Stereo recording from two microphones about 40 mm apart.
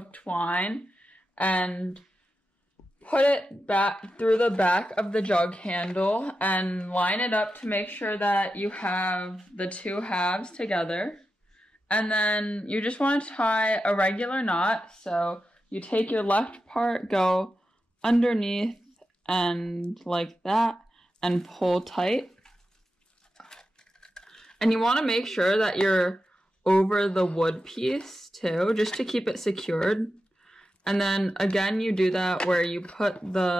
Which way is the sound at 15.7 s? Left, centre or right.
Left.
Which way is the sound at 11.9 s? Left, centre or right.
Left.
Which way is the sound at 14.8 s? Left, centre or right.
Centre.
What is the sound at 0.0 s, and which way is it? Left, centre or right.
Speech, left.